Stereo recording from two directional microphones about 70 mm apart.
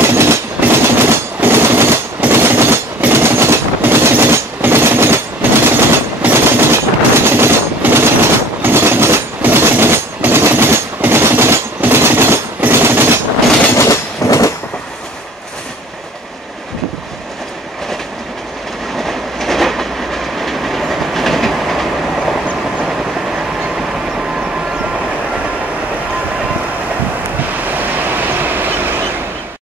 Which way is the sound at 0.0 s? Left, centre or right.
Right.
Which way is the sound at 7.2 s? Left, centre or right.
Right.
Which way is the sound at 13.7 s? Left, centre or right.
Left.